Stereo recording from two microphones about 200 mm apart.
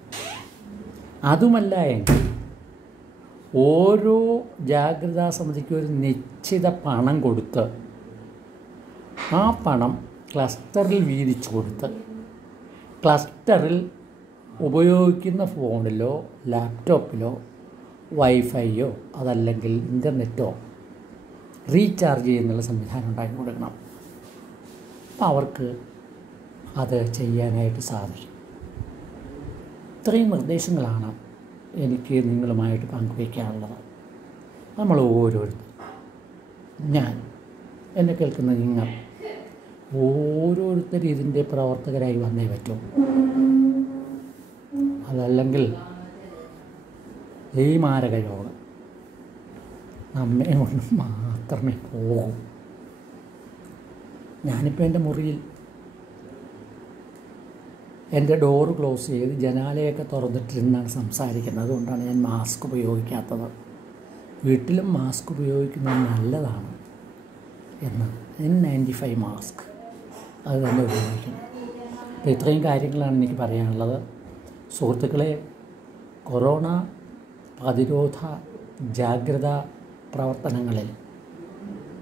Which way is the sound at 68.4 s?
10° right (ahead or behind).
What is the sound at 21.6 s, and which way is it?
Speech, 10° right (ahead or behind).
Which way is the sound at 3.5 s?
15° right (ahead or behind).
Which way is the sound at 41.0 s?
10° right (ahead or behind).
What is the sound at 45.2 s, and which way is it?
Speech, 15° right (ahead or behind).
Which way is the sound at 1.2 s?
10° right (ahead or behind).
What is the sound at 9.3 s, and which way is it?
Speech, 15° right (ahead or behind).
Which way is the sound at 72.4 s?
10° right (ahead or behind).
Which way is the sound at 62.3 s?
10° right (ahead or behind).